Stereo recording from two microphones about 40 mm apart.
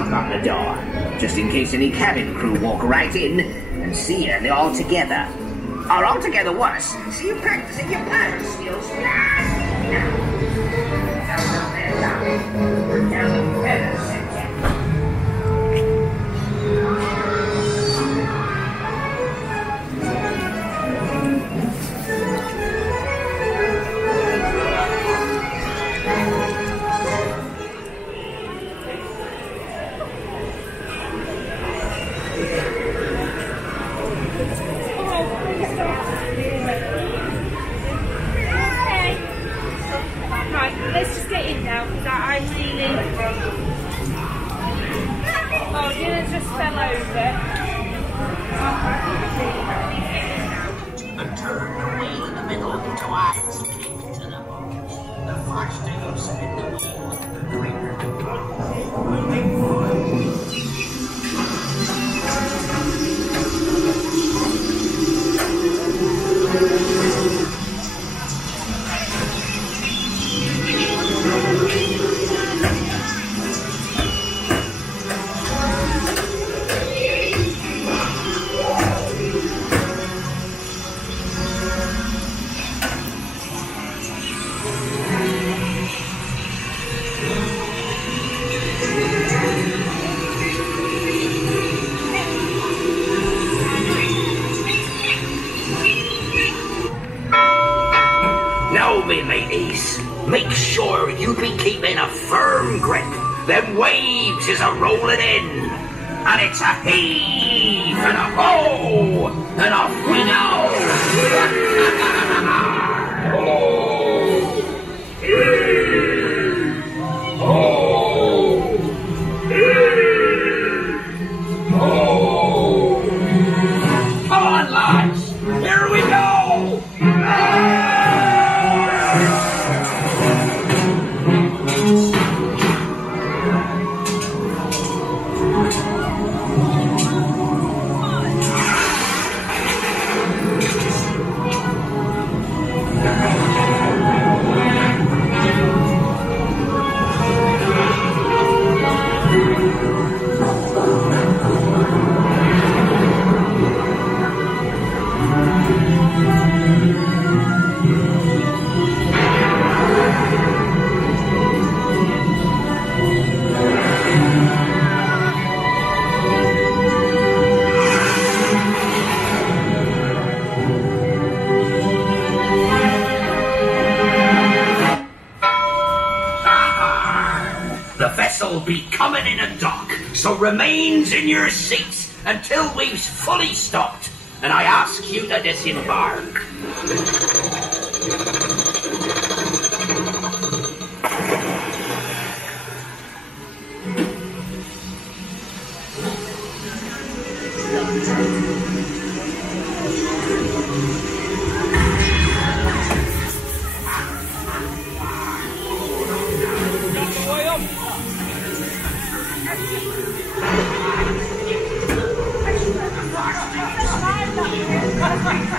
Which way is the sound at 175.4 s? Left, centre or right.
Left.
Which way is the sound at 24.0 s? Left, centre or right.
Centre.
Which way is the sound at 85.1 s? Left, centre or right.
Centre.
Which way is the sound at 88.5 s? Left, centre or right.
Centre.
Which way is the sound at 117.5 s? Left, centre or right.
Left.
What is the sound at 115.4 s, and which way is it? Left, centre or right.
Music, left.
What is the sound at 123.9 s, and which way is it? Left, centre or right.
Music, left.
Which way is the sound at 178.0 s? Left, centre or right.
Left.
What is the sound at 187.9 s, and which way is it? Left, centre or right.
Sewing machine, centre.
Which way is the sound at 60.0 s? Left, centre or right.
Centre.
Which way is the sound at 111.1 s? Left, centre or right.
Centre.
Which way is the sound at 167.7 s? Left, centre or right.
Centre.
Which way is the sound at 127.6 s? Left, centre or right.
Left.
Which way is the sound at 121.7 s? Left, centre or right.
Left.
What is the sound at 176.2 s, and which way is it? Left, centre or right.
Music, left.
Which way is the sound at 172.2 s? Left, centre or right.
Centre.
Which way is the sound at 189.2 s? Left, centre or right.
Centre.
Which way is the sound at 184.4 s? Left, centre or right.
Left.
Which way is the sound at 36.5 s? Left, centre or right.
Centre.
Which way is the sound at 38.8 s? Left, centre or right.
Right.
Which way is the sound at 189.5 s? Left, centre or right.
Centre.